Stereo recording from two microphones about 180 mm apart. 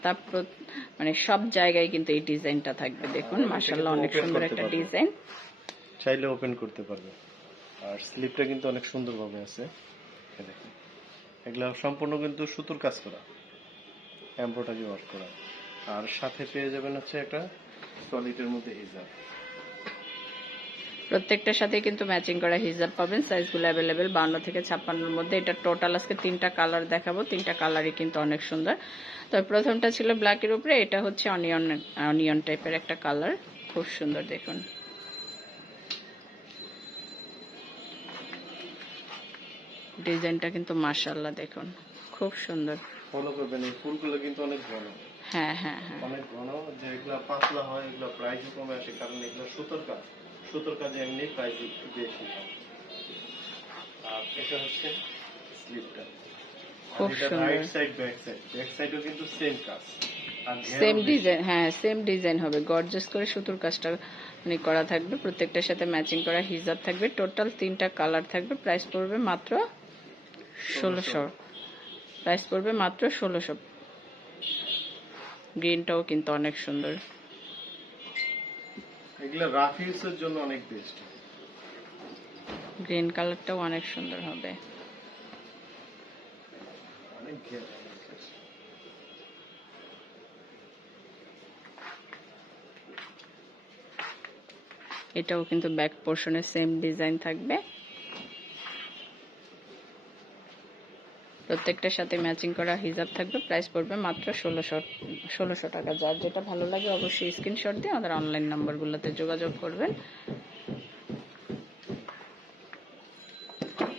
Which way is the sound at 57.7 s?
5° right (ahead or behind).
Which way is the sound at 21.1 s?
5° left (ahead or behind).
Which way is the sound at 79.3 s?
10° right (ahead or behind).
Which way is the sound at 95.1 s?
5° left (ahead or behind).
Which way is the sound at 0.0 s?
10° left (ahead or behind).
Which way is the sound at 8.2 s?
15° right (ahead or behind).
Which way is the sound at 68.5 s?
10° left (ahead or behind).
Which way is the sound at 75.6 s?
5° left (ahead or behind).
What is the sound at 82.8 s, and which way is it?
Speech, 5° left (ahead or behind).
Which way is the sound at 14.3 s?
20° right (ahead or behind).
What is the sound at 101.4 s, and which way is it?
Speech, 5° left (ahead or behind).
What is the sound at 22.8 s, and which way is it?
Speech, 10° left (ahead or behind).